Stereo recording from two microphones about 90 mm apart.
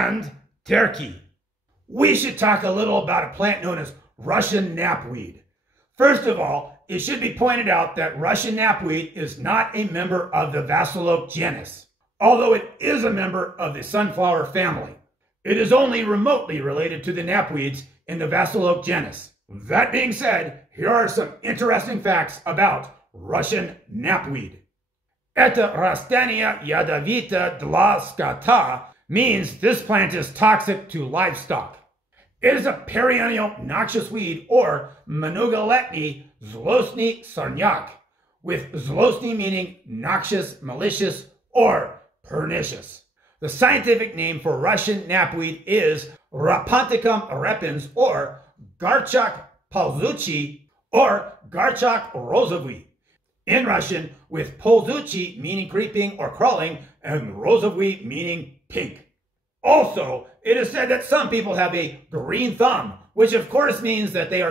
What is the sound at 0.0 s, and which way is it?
Speech, centre (ahead or behind).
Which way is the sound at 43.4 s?
25° right (ahead or behind).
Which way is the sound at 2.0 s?
25° right (ahead or behind).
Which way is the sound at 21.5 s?
25° right (ahead or behind).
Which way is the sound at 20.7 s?
30° right (ahead or behind).